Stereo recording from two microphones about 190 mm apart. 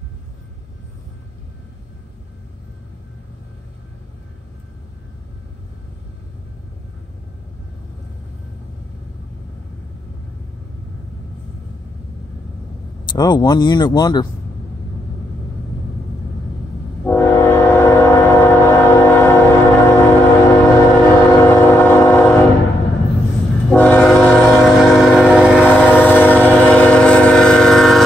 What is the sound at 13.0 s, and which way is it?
Speech, 20° left (ahead or behind).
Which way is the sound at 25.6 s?
10° left (ahead or behind).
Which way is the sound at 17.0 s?
10° left (ahead or behind).